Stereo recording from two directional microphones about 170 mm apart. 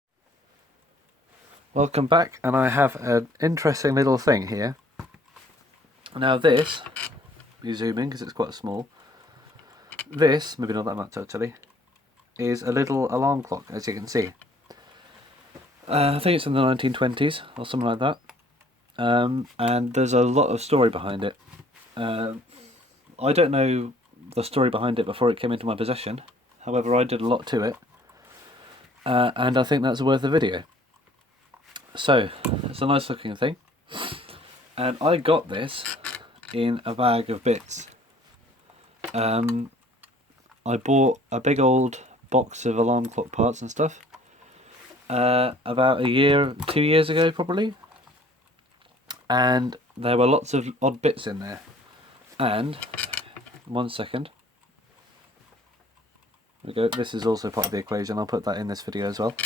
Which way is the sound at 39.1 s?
40° right (ahead or behind).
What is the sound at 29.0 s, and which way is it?
Speech, 30° right (ahead or behind).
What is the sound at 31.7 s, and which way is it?
Speech, 30° right (ahead or behind).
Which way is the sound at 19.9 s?
40° right (ahead or behind).